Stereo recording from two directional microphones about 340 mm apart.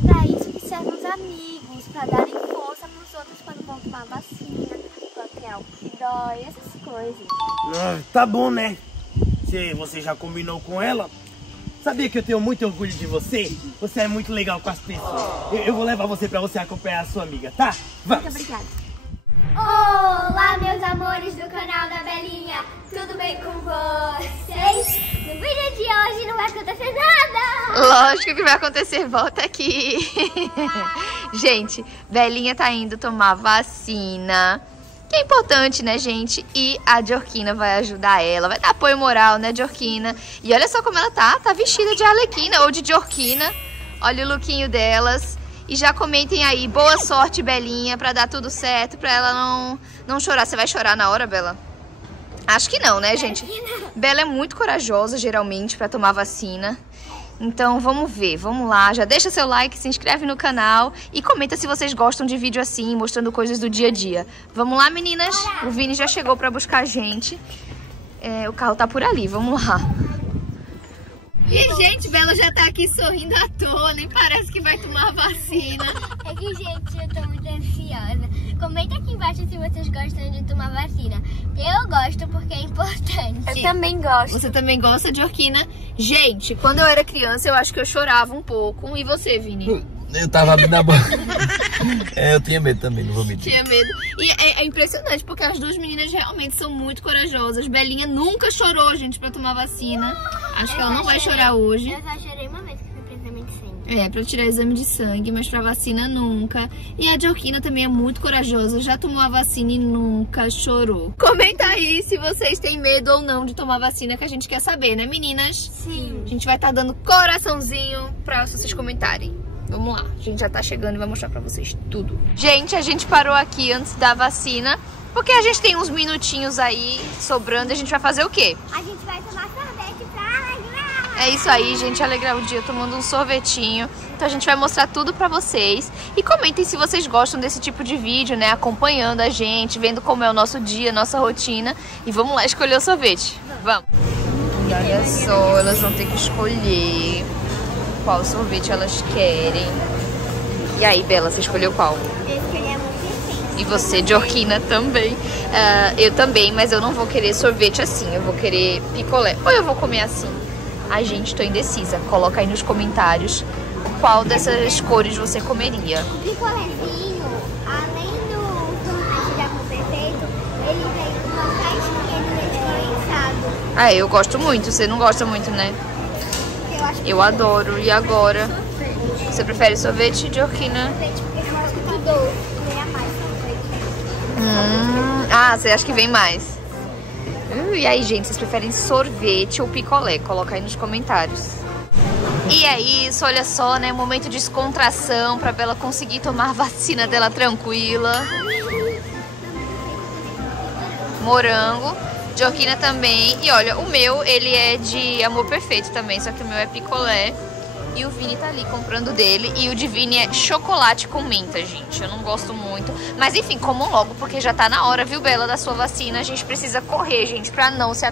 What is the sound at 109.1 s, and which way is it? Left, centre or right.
Speech, centre.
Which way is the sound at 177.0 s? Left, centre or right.
Centre.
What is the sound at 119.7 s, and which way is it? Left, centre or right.
A woman's voice, centre.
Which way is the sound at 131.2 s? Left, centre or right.
Centre.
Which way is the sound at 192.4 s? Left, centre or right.
Centre.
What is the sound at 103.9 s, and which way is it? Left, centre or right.
Speech, centre.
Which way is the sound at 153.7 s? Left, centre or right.
Centre.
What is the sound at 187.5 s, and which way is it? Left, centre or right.
A woman's voice, centre.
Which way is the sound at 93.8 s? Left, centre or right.
Centre.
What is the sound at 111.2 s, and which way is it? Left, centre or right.
A woman's voice, centre.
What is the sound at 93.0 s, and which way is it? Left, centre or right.
Speech, centre.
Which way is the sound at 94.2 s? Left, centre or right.
Centre.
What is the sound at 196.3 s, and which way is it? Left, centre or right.
A woman's voice, centre.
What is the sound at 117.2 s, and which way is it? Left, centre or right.
A woman's voice, centre.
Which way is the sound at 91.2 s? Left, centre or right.
Centre.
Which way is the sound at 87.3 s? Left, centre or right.
Centre.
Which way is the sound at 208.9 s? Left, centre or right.
Centre.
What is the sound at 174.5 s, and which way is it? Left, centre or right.
A woman's voice, centre.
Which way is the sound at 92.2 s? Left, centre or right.
Centre.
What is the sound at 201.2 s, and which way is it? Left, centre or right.
A woman's voice, centre.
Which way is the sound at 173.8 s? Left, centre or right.
Centre.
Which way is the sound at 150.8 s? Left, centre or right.
Centre.